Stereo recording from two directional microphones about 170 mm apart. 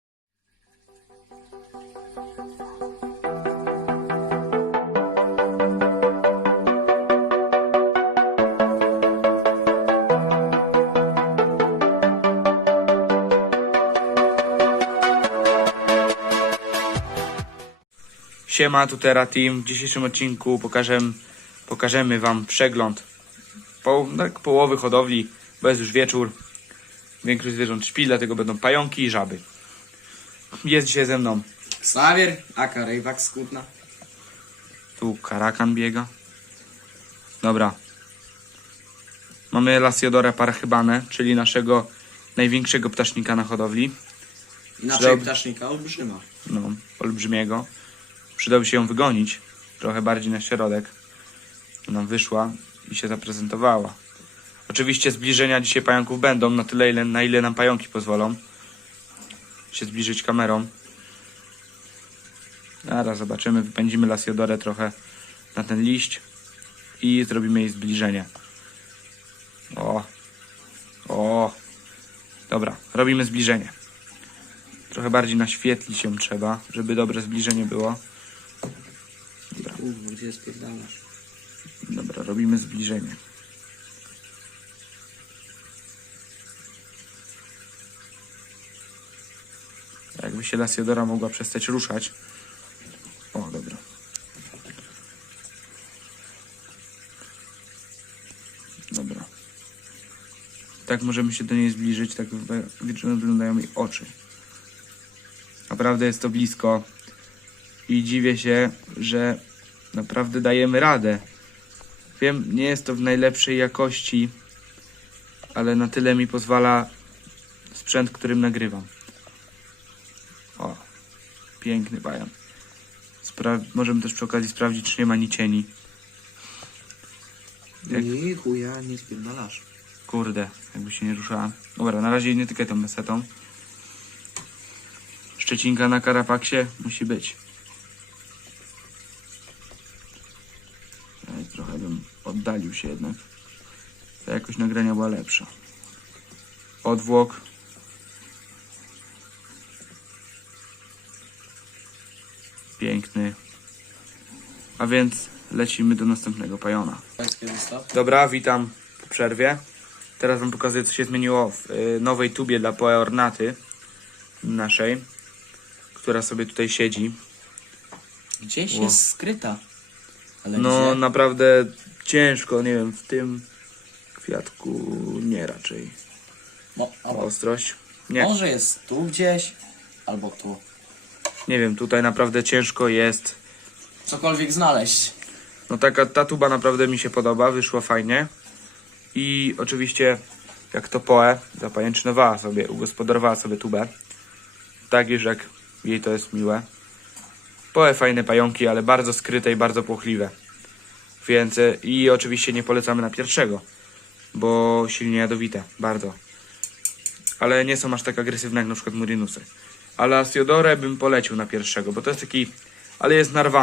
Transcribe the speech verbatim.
Siema, tu Tera Team. W dzisiejszym odcinku pokażemy, pokażemy Wam przegląd po, tak, połowy hodowli, bo jest już wieczór. Większość zwierząt śpi, dlatego będą pająki i żaby. Jest dzisiaj ze mną Xavier, aka Rejwak z Kutna. Tu Karakan biega. Dobra. Mamy Lasiodora parachybane, czyli naszego największego ptasznika na hodowli. Inaczej Przydał... ptasznika olbrzyma. No, olbrzymiego. Przydałoby się ją wygonić trochę bardziej na środek. Nam wyszła i się zaprezentowała. Oczywiście zbliżenia dzisiaj pająków będą na tyle, ile, na ile nam pająki pozwolą się zbliżyć kamerą. Zaraz zobaczymy, wypędzimy Lasiodorę trochę na ten liść i zrobimy jej zbliżenie. O, o, dobra, robimy zbliżenie. Trochę bardziej naświetlić się trzeba, żeby dobre zbliżenie było. Dobra. Gdzie spierdalasz? Dobra, robimy zbliżenie. Jakby się Lasiodora mogła przestać ruszać. O, dobra. Dobra. Tak możemy się do niej zbliżyć, tak wyglądają jej oczy. Naprawdę jest to blisko. I dziwię się, że naprawdę dajemy radę. Wiem, nie jest to w najlepszej jakości, ale na tyle mi pozwala sprzęt, którym nagrywam. O, piękny bajan. Spra- możemy też przy okazji sprawdzić, czy nie ma ni cieni. Jak... Nie, chuja, nie spierdalasz. Kurde, jakby się nie ruszała. Dobra, na razie nie tykaj tą mesetą. Szczecinka na karapaksie musi być. Trochę bym oddalił się jednak. Ta jakość nagrania była lepsza. Odwłok. Piękny. A więc lecimy do następnego pajona. Dobra, witam po przerwie. Teraz Wam pokazuję, co się zmieniło w nowej tubie dla Poe ornaty naszej, która sobie tutaj siedzi. Gdzieś Ło. jest skryta. Ale no gdzie? Naprawdę ciężko, nie wiem, w tym kwiatku nie raczej. No, ostrość. Nie. Może jest tu gdzieś, albo tu. Nie wiem, tutaj naprawdę ciężko jest cokolwiek znaleźć. No taka ta tuba naprawdę mi się podoba, wyszła fajnie. I oczywiście jak to Poe zapajęczynowała sobie, ugospodarowała sobie tubę. Tak już jak jej to jest miłe. Poe fajne pająki, ale bardzo skryte i bardzo płochliwe. Więc i oczywiście nie polecamy na pierwszego, bo silnie jadowite, bardzo. Ale nie są aż tak agresywne jak na przykład murinusy. Ale Lasiodorę bym polecił na pierwszego, bo to jest taki, ale jest narwany.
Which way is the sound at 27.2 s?
10° left (ahead or behind).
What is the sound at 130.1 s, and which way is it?
Speech, 10° right (ahead or behind).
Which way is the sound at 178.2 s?
90° right.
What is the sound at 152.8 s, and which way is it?
Speech, centre (ahead or behind).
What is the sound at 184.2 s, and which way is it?
Speech, 85° right.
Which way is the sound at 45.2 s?
85° right.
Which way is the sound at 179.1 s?
80° right.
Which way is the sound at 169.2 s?
90° right.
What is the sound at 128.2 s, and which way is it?
Speech, 75° right (ahead or behind).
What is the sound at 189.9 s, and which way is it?
Speech, 15° right (ahead or behind).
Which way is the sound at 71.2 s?
5° right (ahead or behind).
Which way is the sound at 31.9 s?
90° right.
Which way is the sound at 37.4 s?
5° right (ahead or behind).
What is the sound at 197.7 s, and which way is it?
Speech, 5° right (ahead or behind).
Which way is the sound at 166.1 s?
Centre (ahead or behind).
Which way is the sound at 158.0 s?
5° right (ahead or behind).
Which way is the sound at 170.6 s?
5° right (ahead or behind).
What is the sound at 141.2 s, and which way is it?
Water tap, 10° right (ahead or behind).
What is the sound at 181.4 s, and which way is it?
A man's voice, 10° right (ahead or behind).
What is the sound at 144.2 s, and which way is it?
Speech, 10° right (ahead or behind).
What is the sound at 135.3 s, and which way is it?
Speech, 10° right (ahead or behind).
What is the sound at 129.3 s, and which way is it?
Speech, 45° right (ahead or behind).